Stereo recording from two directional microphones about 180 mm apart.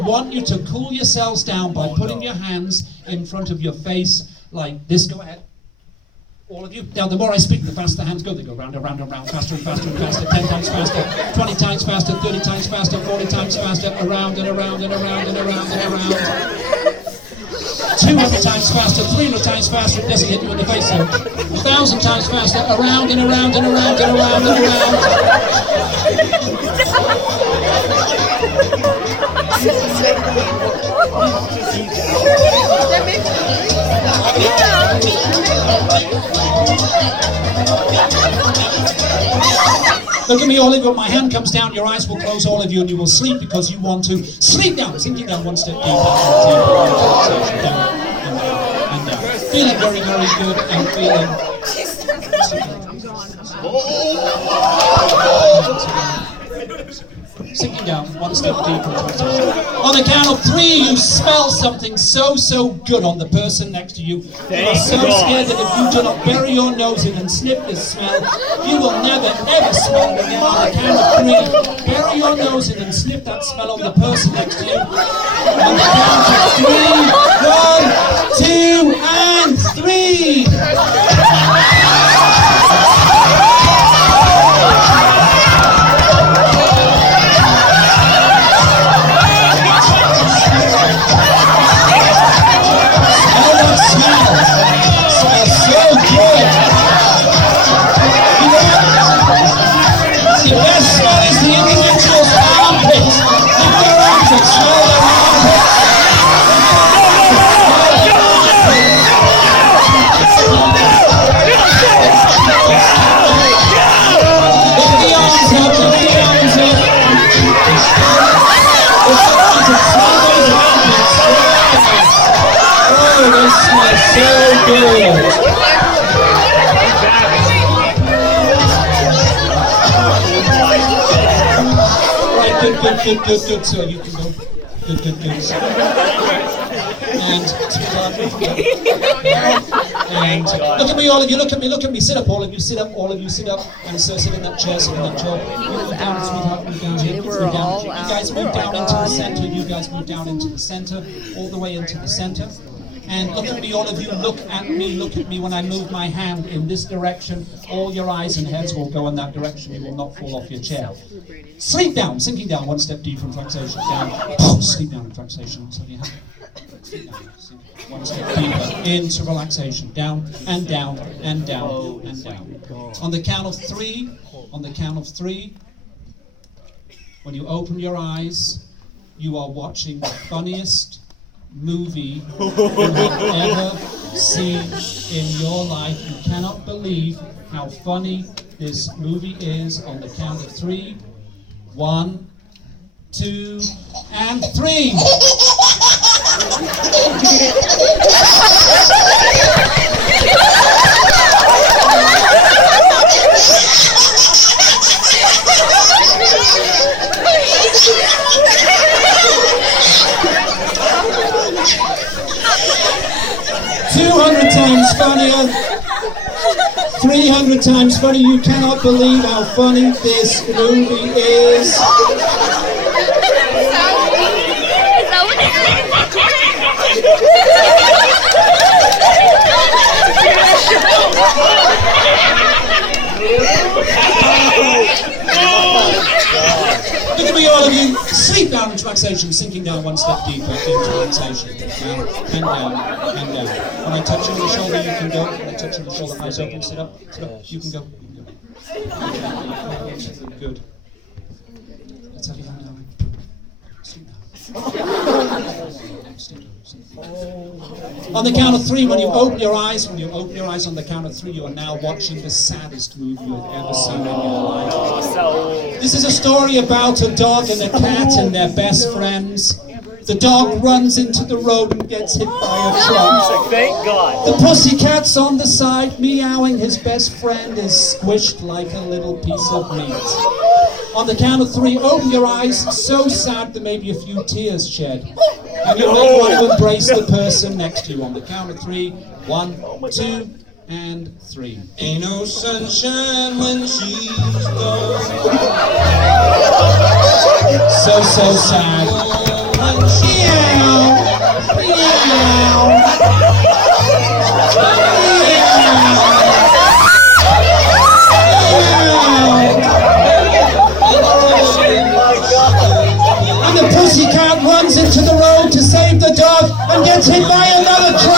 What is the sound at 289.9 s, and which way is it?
A man's voice, 45° left (ahead or behind).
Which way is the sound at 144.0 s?
40° left (ahead or behind).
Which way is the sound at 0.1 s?
45° left (ahead or behind).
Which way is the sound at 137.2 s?
40° left (ahead or behind).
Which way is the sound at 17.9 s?
45° left (ahead or behind).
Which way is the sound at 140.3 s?
40° left (ahead or behind).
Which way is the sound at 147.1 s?
5° left (ahead or behind).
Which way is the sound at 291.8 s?
45° left (ahead or behind).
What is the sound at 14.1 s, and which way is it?
A man's voice, 45° left (ahead or behind).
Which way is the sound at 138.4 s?
Centre (ahead or behind).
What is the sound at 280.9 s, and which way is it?
A man's voice, 40° left (ahead or behind).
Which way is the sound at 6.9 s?
45° left (ahead or behind).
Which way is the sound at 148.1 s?
35° left (ahead or behind).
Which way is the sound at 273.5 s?
50° left (ahead or behind).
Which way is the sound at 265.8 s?
40° left (ahead or behind).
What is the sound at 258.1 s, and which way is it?
A man's voice, 40° left (ahead or behind).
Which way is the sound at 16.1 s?
15° right (ahead or behind).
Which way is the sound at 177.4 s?
35° left (ahead or behind).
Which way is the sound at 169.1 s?
40° left (ahead or behind).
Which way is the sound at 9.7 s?
35° left (ahead or behind).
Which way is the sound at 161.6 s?
40° left (ahead or behind).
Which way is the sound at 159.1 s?
40° left (ahead or behind).